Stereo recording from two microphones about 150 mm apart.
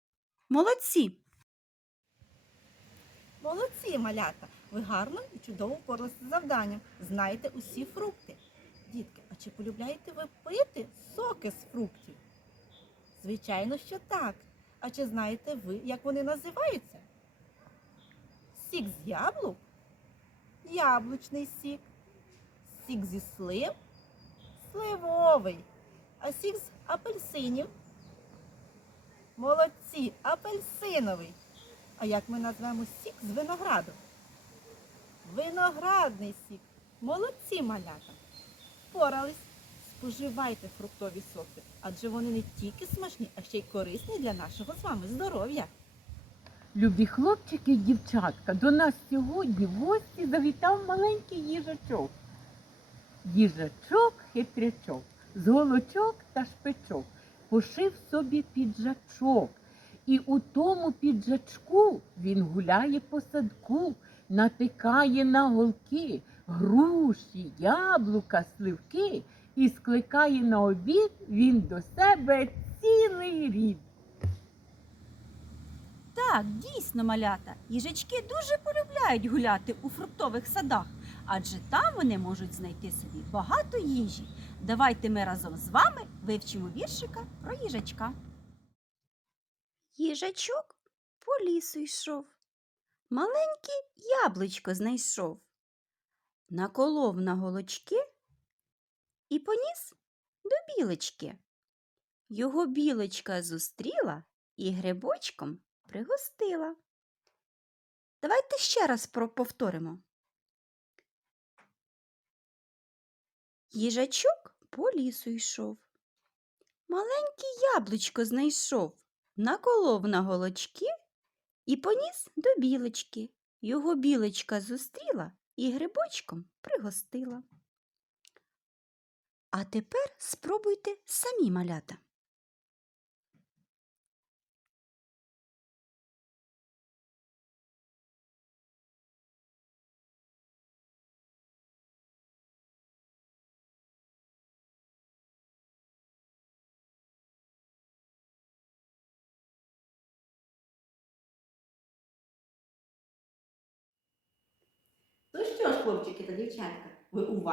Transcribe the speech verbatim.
Молодці! Молодці, малята! Ви гарно і чудово впоралися з завданням. Знаєте усі фрукти. Дітки, а чи полюбляєте ви пити соки з фруктів? Звичайно, що так. А чи знаєте ви, як вони називаються? Сік з яблук, яблучний сік, сік зі слив, сливовий, а сік з апельсинів? Молодці, апельсиновий. А як ми назвемо сік з винограду? Виноградний сік. Молодці, малята. Впорались. Споживайте фруктові соки, адже вони не тільки смачні, а ще й корисні для нашого з вами здоров'я. Любі хлопчики і дівчатка, до нас сьогодні в гості завітав маленький їжачок. Їжачок-хитрячок, з голочок та шпичок, пошив собі піджачок. І у тому піджачку він гуляє по садку, натикає на голки, груші, яблука, сливки і скликає на обід він до себе цілий рід. Так, дійсно, малята, їжачки дуже полюбляють гуляти у фруктових садах, адже там вони можуть знайти собі багато їжі. Давайте ми разом з вами вивчимо віршика про їжачка. Їжачок по лісу йшов, маленьке яблучко знайшов, наколов на голочки і поніс до білочки. Його білочка зустріла і грибочком пригостила. Давайте ще раз повторимо. Їжачок по лісу йшов, маленьке яблучко знайшов, наколов на голочки і поніс до білочки. Його білочка зустріла і грибочком пригостила. А тепер спробуйте самі, малята. Ну що ж, хлопчики та дівчатка, ви уважні?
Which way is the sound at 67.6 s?
15° left (ahead or behind).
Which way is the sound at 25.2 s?
50° left (ahead or behind).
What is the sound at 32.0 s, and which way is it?
Speech, 45° left (ahead or behind).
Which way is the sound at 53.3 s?
15° left (ahead or behind).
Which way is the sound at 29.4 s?
45° left (ahead or behind).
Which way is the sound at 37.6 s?
30° left (ahead or behind).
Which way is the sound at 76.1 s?
Centre (ahead or behind).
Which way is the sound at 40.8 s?
20° left (ahead or behind).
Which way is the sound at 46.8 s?
15° left (ahead or behind).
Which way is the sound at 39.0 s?
30° left (ahead or behind).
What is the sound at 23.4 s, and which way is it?
Speech, 50° left (ahead or behind).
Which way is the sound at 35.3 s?
45° left (ahead or behind).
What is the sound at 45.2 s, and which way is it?
Speech, 35° left (ahead or behind).